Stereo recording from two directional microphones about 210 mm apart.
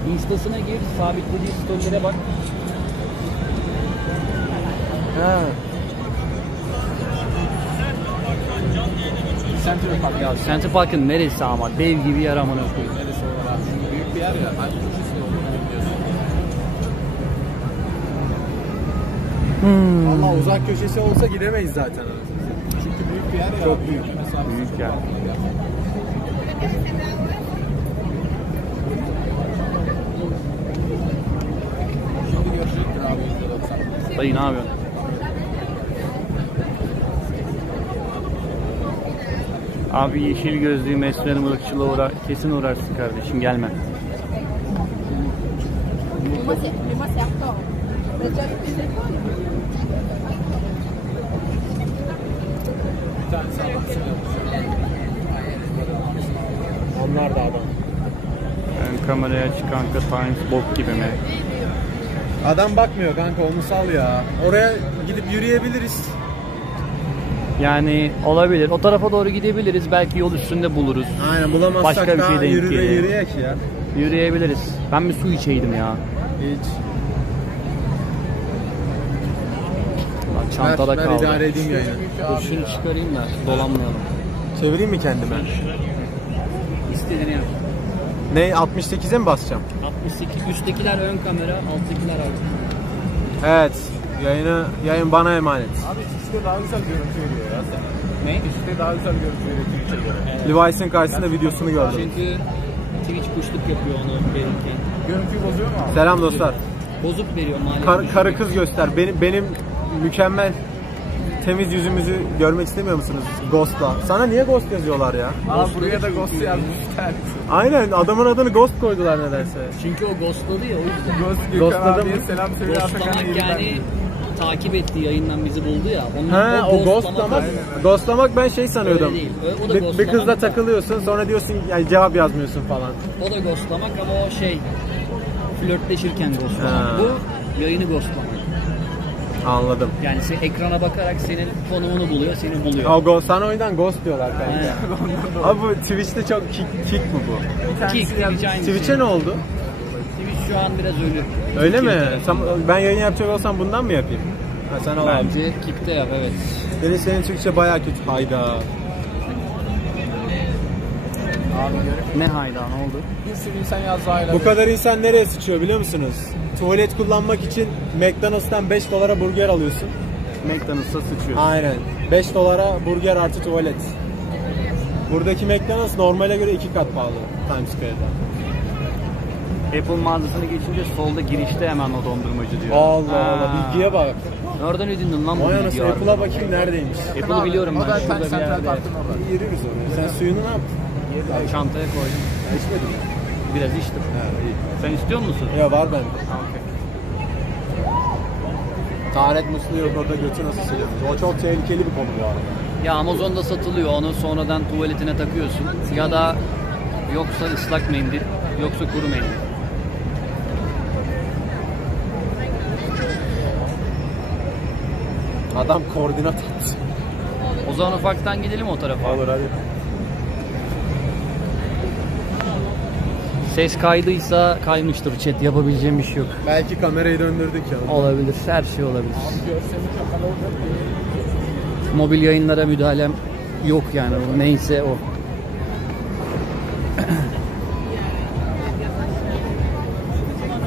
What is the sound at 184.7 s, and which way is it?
Speech, 5° left (ahead or behind).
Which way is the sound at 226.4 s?
55° right (ahead or behind).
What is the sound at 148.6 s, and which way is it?
Speech, centre (ahead or behind).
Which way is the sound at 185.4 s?
40° right (ahead or behind).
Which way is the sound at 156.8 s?
15° right (ahead or behind).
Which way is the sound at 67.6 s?
5° right (ahead or behind).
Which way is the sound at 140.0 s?
40° left (ahead or behind).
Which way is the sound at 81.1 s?
55° right (ahead or behind).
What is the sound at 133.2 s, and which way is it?
Speech, 35° left (ahead or behind).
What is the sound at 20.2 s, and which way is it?
Speech, 40° right (ahead or behind).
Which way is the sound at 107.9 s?
5° right (ahead or behind).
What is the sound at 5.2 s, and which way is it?
Speech, 40° right (ahead or behind).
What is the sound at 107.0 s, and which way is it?
Speech, 35° left (ahead or behind).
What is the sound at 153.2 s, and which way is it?
Speech, 10° right (ahead or behind).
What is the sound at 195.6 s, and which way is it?
Speech, 30° right (ahead or behind).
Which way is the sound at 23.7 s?
45° right (ahead or behind).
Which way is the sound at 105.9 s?
5° right (ahead or behind).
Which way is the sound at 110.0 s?
5° right (ahead or behind).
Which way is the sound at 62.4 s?
55° right (ahead or behind).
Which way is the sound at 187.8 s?
20° right (ahead or behind).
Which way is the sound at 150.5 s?
40° left (ahead or behind).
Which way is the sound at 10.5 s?
5° right (ahead or behind).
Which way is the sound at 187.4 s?
Centre (ahead or behind).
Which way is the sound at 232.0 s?
15° right (ahead or behind).